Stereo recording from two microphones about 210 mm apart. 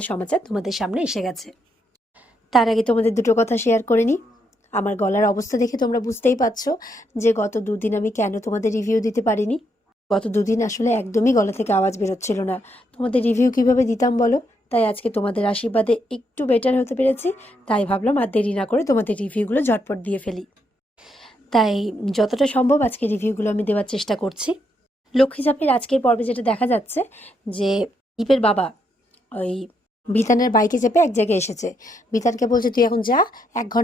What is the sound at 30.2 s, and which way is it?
Speech, 40° left (ahead or behind).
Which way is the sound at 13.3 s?
40° left (ahead or behind).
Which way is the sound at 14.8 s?
5° left (ahead or behind).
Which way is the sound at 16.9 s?
10° left (ahead or behind).